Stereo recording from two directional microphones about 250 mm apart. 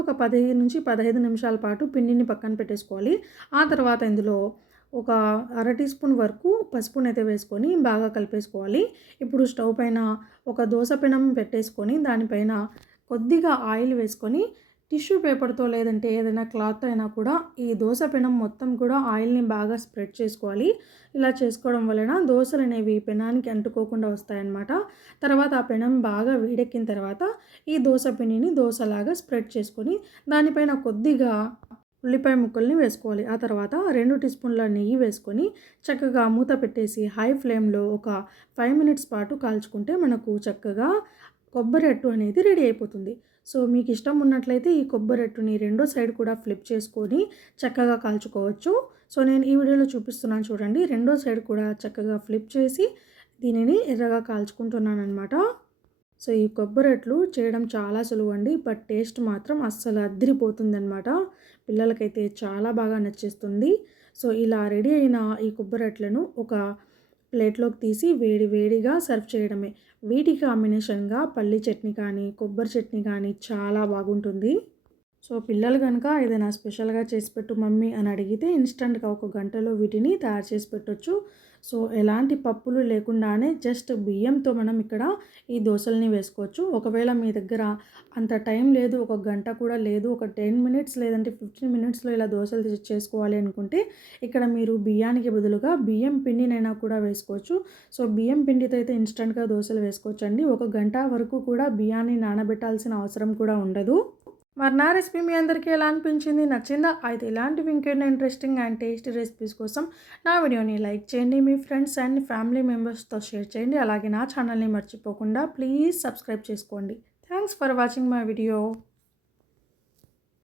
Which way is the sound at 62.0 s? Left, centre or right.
Centre.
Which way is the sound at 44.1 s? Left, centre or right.
Centre.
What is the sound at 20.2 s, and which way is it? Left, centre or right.
A woman's voice, centre.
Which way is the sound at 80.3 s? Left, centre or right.
Left.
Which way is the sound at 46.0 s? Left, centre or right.
Centre.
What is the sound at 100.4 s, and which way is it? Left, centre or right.
Speech, left.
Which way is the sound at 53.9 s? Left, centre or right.
Centre.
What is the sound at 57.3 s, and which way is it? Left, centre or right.
Speech, centre.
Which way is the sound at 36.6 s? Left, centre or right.
Centre.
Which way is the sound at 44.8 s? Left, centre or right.
Left.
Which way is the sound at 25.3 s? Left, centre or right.
Centre.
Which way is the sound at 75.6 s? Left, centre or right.
Left.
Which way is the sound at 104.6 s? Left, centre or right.
Centre.